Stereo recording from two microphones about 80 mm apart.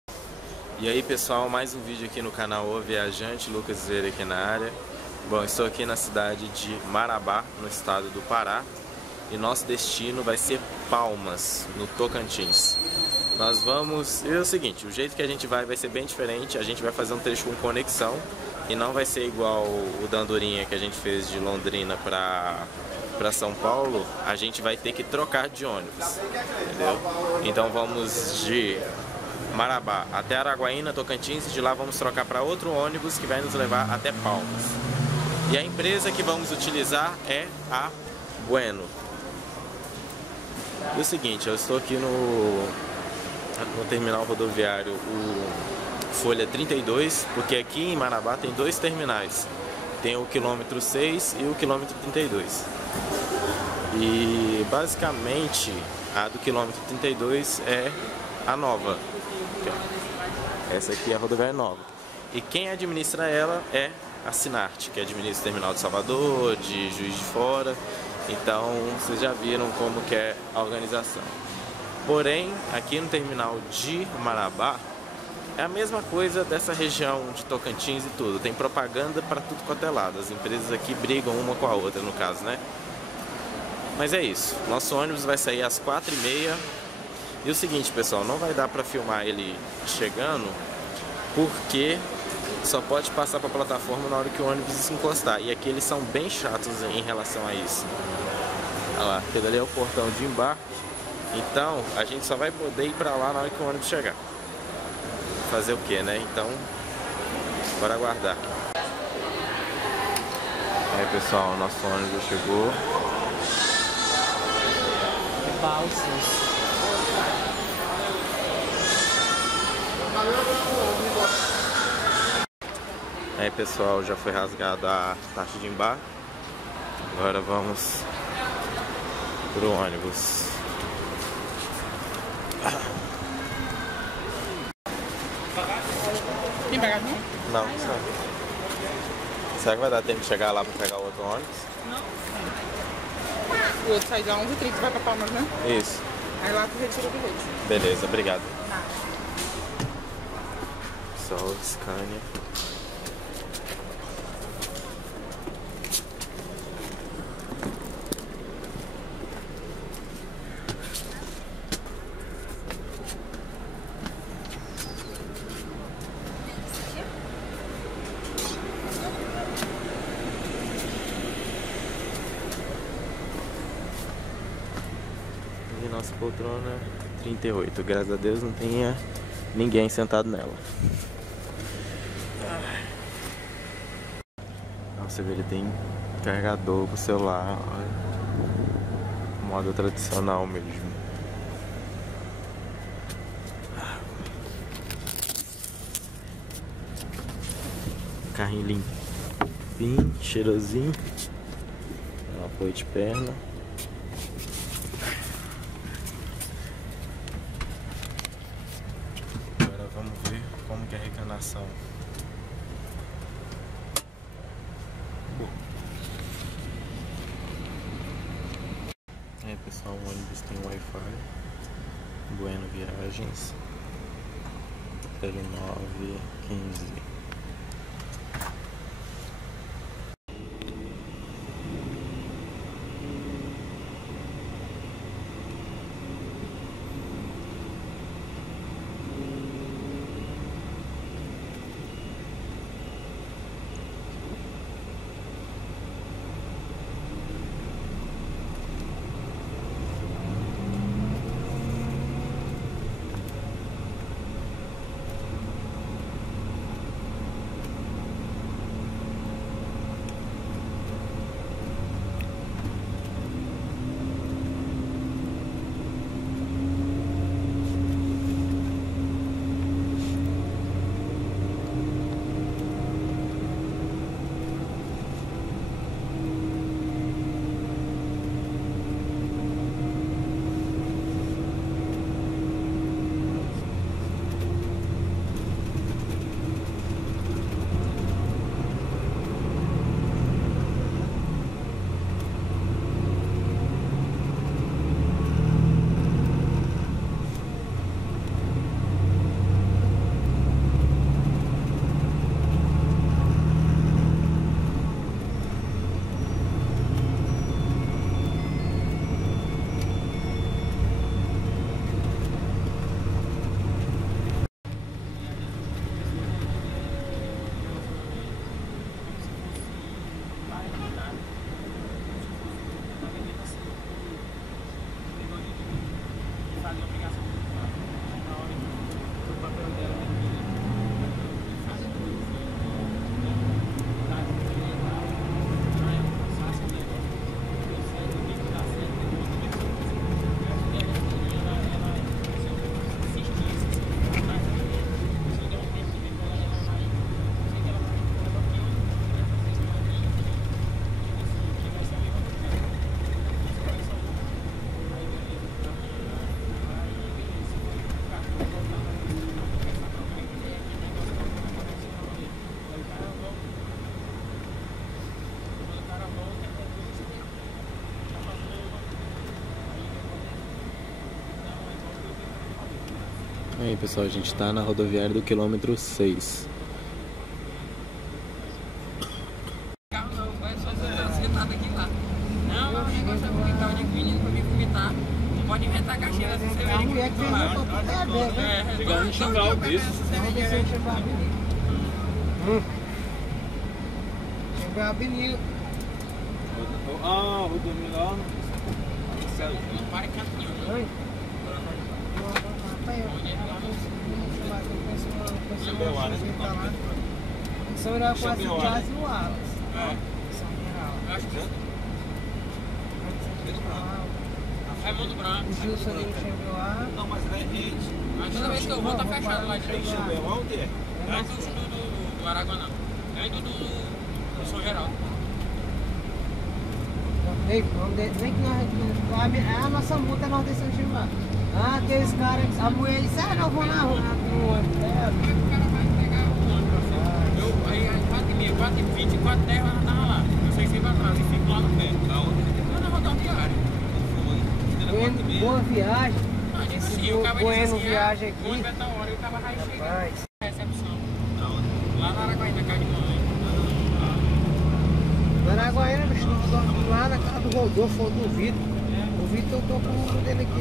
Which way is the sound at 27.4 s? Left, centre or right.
Centre.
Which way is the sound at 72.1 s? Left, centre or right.
Centre.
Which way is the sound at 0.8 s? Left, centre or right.
Centre.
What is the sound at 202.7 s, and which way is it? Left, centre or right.
Speech, centre.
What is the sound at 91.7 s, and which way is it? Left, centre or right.
Speech, centre.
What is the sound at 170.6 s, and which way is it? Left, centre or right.
Vehicle, centre.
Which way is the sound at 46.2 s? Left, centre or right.
Centre.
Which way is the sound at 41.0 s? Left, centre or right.
Centre.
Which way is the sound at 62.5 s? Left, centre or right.
Centre.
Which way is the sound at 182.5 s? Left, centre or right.
Centre.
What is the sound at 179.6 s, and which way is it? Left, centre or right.
Speech, centre.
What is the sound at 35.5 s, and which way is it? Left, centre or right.
Speech, centre.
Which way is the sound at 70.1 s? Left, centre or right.
Centre.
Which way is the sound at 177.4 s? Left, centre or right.
Centre.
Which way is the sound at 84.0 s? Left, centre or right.
Centre.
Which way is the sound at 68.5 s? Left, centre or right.
Centre.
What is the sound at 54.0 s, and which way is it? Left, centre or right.
Speech, centre.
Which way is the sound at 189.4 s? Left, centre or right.
Centre.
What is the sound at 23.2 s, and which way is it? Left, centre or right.
Speech, centre.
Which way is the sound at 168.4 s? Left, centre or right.
Centre.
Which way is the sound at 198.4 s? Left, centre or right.
Centre.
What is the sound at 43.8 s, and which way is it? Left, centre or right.
Speech, centre.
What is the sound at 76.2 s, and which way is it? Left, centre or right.
Speech, centre.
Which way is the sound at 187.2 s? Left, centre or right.
Centre.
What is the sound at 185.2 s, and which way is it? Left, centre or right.
Speech, centre.